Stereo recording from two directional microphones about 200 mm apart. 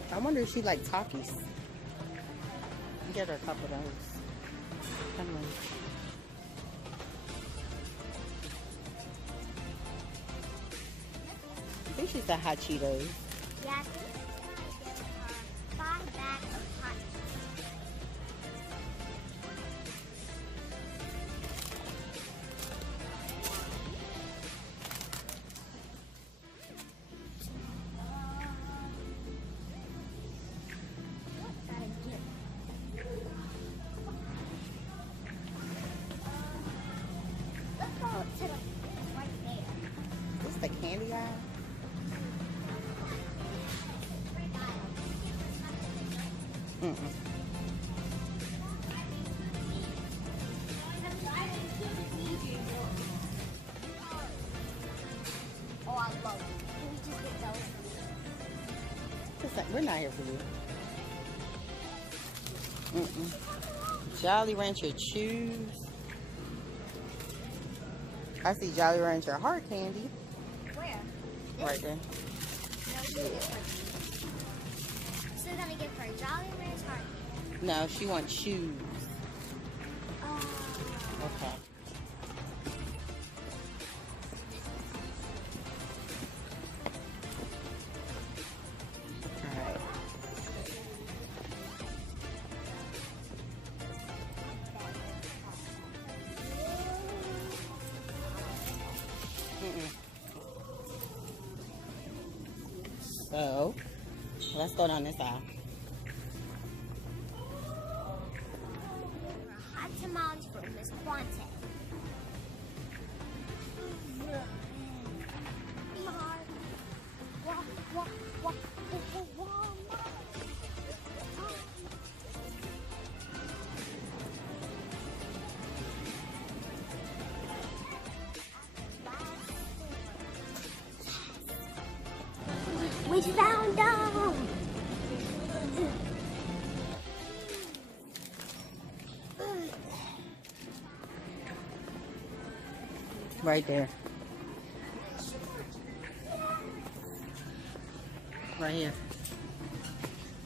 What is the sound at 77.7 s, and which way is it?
Speech, centre (ahead or behind).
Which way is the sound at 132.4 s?
Centre (ahead or behind).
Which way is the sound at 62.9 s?
5° left (ahead or behind).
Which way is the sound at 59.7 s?
15° left (ahead or behind).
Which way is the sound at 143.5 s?
15° left (ahead or behind).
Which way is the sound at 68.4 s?
10° right (ahead or behind).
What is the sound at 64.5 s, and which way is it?
Speech, centre (ahead or behind).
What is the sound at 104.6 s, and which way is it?
Speech, 35° left (ahead or behind).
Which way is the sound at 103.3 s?
25° left (ahead or behind).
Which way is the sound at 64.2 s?
5° left (ahead or behind).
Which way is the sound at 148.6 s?
Centre (ahead or behind).